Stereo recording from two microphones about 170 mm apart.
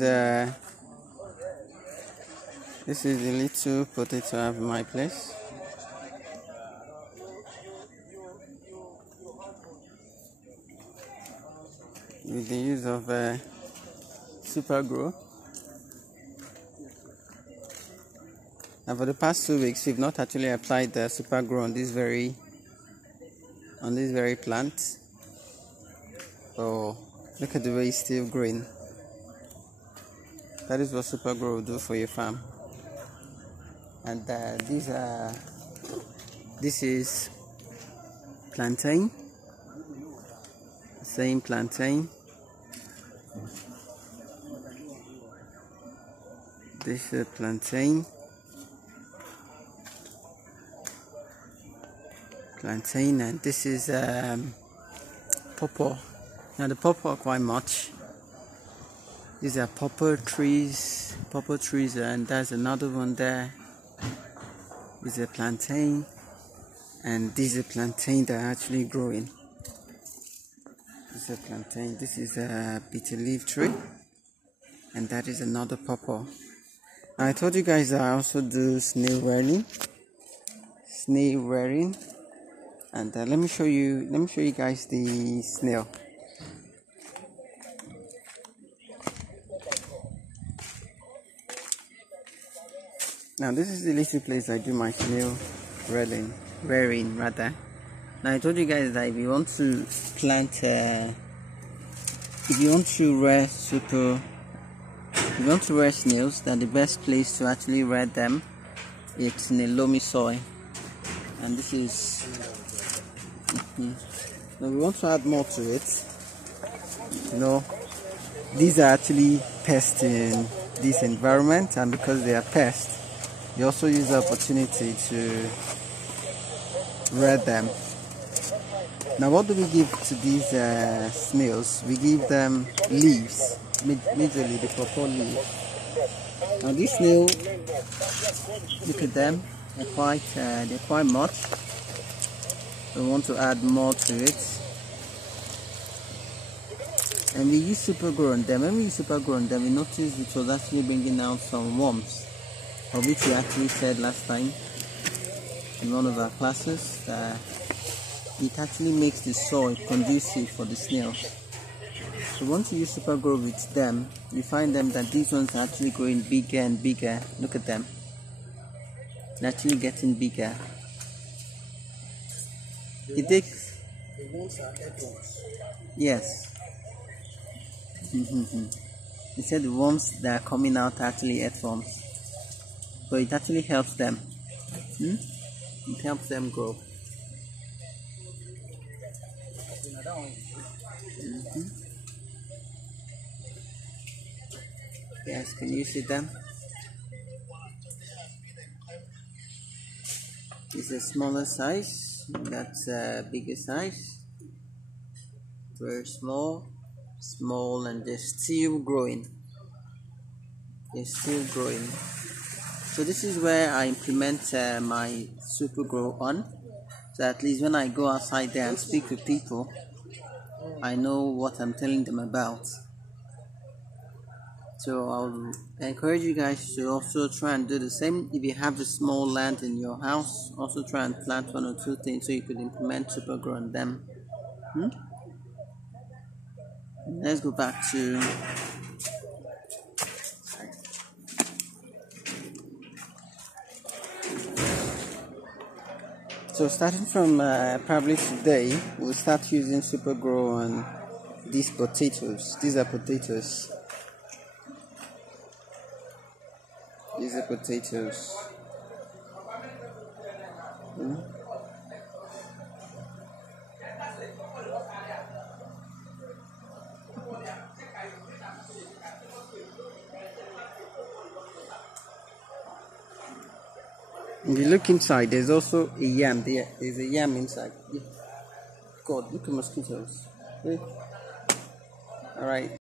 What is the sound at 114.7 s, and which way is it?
Speech, 30° left (ahead or behind).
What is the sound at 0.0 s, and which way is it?
A man's voice, centre (ahead or behind).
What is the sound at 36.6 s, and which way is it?
Speech, centre (ahead or behind).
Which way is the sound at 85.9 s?
Centre (ahead or behind).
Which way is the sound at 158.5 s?
20° left (ahead or behind).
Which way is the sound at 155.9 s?
25° left (ahead or behind).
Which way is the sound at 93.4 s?
5° left (ahead or behind).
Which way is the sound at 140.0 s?
10° left (ahead or behind).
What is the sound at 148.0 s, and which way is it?
Speech, 20° left (ahead or behind).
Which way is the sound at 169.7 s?
5° left (ahead or behind).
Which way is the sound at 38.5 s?
15° left (ahead or behind).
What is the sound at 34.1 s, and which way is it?
Speech, centre (ahead or behind).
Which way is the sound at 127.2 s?
Centre (ahead or behind).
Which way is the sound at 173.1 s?
5° left (ahead or behind).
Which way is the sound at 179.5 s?
15° left (ahead or behind).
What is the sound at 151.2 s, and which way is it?
Speech, 30° left (ahead or behind).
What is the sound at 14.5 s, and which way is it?
A man's voice, centre (ahead or behind).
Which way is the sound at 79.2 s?
45° left (ahead or behind).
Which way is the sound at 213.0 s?
Centre (ahead or behind).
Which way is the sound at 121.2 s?
5° right (ahead or behind).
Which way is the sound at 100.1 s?
40° left (ahead or behind).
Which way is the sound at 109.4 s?
30° left (ahead or behind).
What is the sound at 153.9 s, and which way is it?
Speech, 25° left (ahead or behind).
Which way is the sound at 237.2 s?
Centre (ahead or behind).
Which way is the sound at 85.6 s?
15° left (ahead or behind).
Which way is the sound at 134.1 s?
75° right (ahead or behind).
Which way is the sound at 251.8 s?
5° left (ahead or behind).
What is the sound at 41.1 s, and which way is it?
Speech, 10° left (ahead or behind).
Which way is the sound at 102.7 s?
50° left (ahead or behind).